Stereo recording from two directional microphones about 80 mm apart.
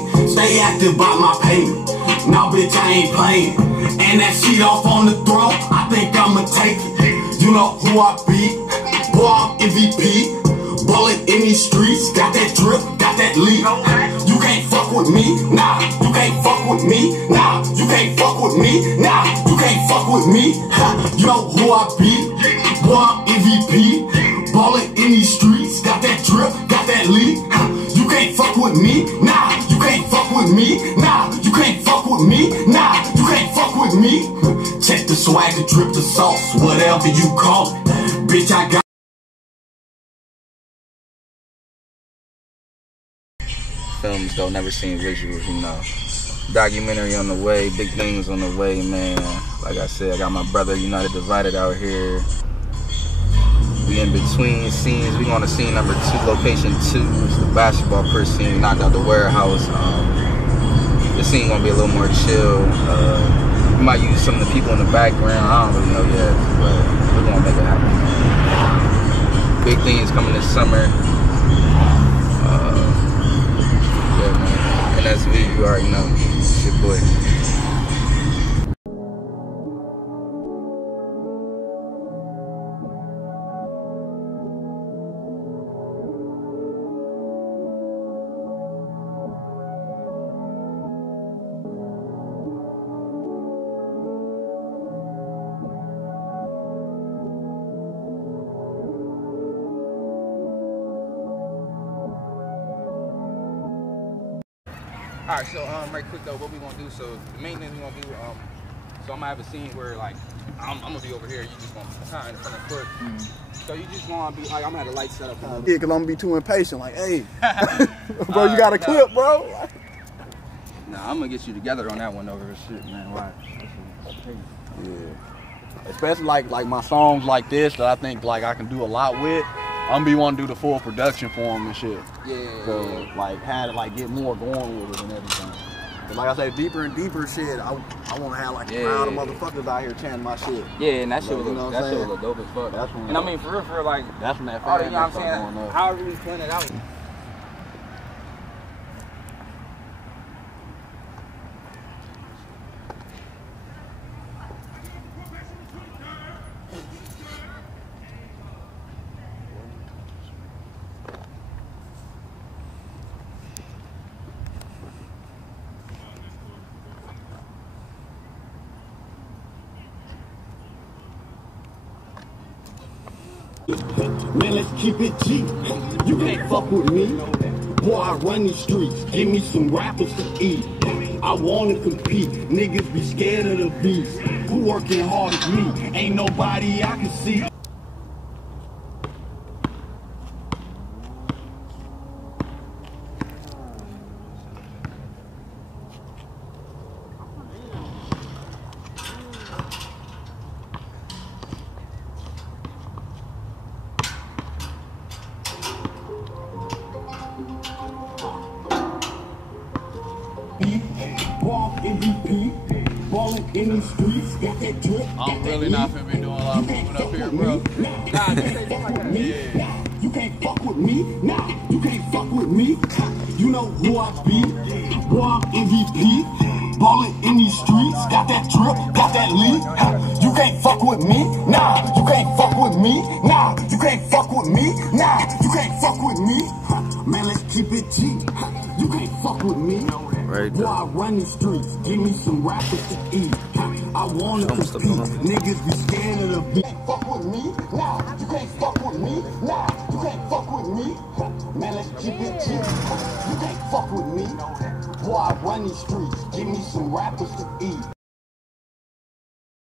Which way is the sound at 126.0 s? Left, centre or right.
Left.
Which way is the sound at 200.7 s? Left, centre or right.
Centre.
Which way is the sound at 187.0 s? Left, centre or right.
Left.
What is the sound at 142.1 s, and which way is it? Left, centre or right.
Speech, centre.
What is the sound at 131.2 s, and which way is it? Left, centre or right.
Speech, centre.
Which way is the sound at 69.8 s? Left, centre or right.
Centre.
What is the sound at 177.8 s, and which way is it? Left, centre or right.
Music, left.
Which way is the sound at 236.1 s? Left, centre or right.
Left.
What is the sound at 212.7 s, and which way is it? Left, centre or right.
Music, left.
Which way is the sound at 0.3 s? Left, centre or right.
Right.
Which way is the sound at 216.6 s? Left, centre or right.
Left.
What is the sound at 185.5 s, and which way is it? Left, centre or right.
Speech, centre.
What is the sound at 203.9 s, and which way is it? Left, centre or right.
Basketball bounce, centre.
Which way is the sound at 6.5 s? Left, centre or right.
Right.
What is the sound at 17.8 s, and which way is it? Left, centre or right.
Music, right.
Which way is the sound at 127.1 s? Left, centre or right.
Centre.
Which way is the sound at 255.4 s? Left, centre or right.
Centre.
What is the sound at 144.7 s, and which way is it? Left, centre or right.
Speech, right.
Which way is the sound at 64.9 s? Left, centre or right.
Centre.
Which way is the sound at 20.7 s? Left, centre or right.
Right.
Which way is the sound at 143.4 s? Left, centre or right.
Right.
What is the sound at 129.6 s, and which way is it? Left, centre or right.
Vehicle, right.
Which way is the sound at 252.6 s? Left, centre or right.
Right.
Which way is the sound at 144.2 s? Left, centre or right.
Centre.